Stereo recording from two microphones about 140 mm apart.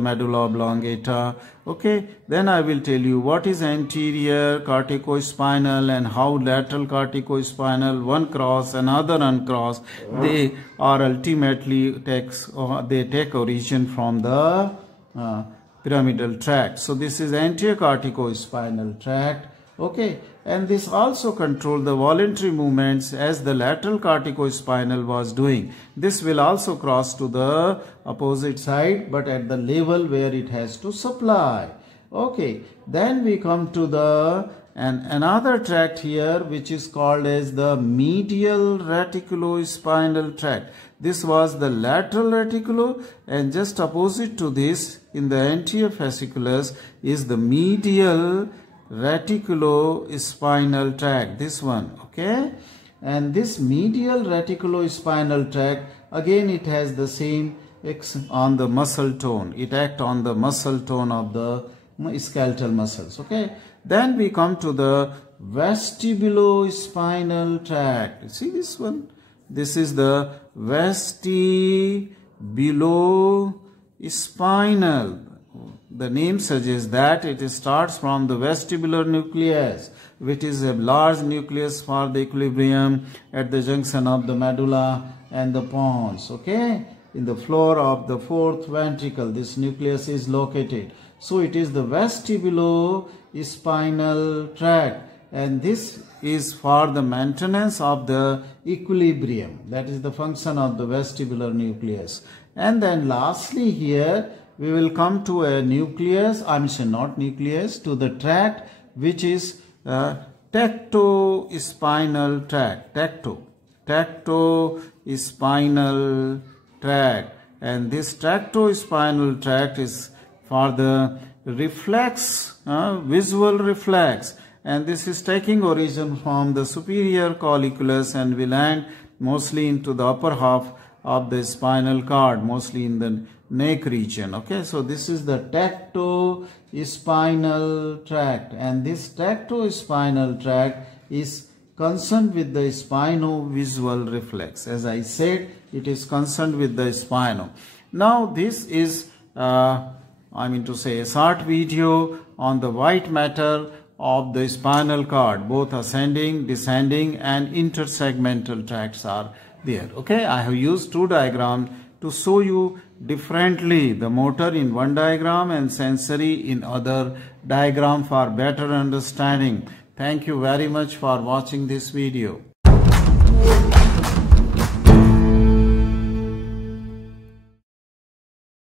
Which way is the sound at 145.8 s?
40° left (ahead or behind).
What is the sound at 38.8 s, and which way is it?
Speech, 25° left (ahead or behind).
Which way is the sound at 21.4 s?
20° left (ahead or behind).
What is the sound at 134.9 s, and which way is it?
Speech, 40° left (ahead or behind).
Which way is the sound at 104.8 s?
25° left (ahead or behind).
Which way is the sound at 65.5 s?
40° left (ahead or behind).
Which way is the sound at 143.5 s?
15° left (ahead or behind).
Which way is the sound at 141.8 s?
45° left (ahead or behind).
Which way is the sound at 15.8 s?
15° left (ahead or behind).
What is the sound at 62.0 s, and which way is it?
Speech, 40° left (ahead or behind).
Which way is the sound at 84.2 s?
40° left (ahead or behind).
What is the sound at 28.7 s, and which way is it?
A man's voice, 35° left (ahead or behind).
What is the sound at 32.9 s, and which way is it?
A man's voice, 40° left (ahead or behind).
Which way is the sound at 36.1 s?
40° left (ahead or behind).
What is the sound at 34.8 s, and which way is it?
Speech, 20° left (ahead or behind).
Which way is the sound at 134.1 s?
15° left (ahead or behind).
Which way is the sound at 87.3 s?
30° left (ahead or behind).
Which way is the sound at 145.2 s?
50° left (ahead or behind).